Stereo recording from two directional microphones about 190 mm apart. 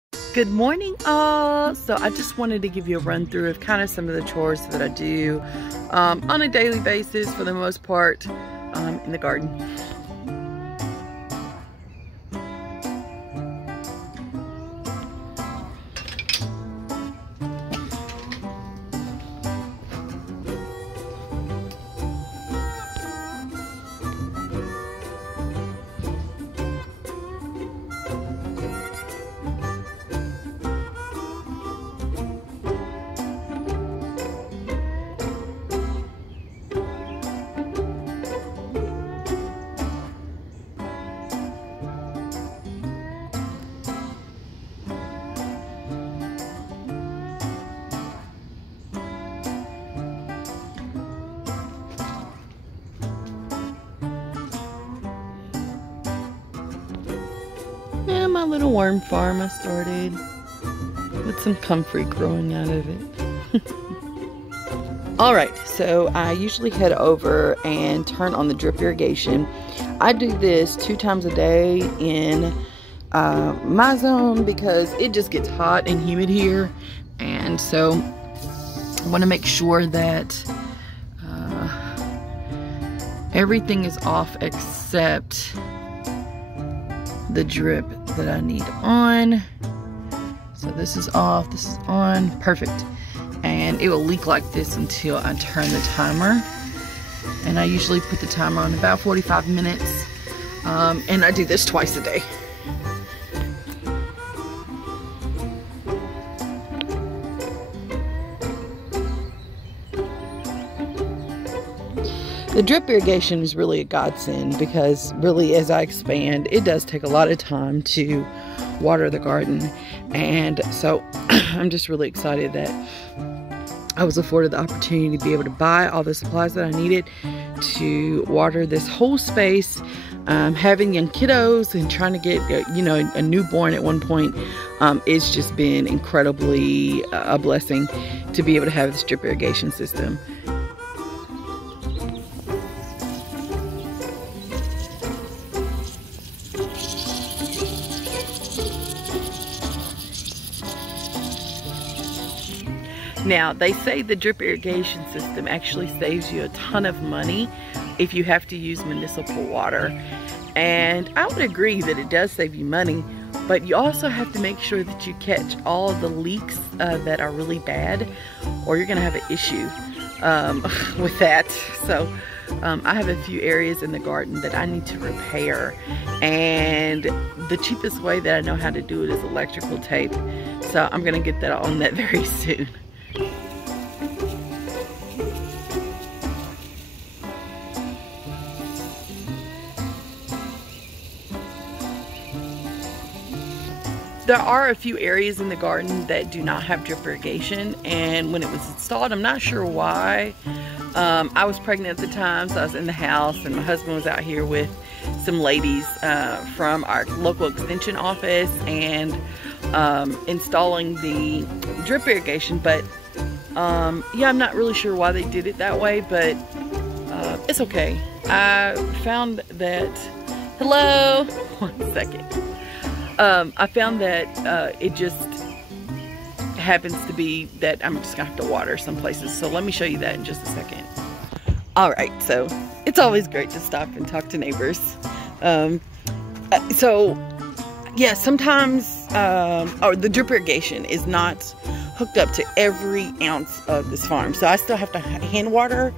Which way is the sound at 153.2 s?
5° left (ahead or behind).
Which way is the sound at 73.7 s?
15° left (ahead or behind).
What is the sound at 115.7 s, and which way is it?
Speech, 5° left (ahead or behind).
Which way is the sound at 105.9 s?
Centre (ahead or behind).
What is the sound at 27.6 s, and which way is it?
Harmonica, centre (ahead or behind).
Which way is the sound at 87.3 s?
Centre (ahead or behind).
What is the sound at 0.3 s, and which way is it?
Speech, 10° left (ahead or behind).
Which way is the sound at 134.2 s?
Centre (ahead or behind).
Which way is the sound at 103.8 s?
Centre (ahead or behind).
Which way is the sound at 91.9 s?
10° right (ahead or behind).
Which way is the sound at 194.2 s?
Centre (ahead or behind).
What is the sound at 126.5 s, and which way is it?
Speech, centre (ahead or behind).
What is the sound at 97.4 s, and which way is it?
Speech, 10° right (ahead or behind).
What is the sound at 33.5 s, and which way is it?
Music, centre (ahead or behind).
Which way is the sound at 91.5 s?
15° left (ahead or behind).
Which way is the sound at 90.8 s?
15° left (ahead or behind).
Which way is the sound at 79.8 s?
15° left (ahead or behind).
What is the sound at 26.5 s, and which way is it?
Music, centre (ahead or behind).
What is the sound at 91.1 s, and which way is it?
Speech, 10° right (ahead or behind).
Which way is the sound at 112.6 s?
5° left (ahead or behind).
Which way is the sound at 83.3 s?
5° right (ahead or behind).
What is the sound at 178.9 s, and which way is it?
Speech, 5° left (ahead or behind).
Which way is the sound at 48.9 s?
Centre (ahead or behind).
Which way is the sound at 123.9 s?
15° right (ahead or behind).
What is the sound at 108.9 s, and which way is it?
Music, centre (ahead or behind).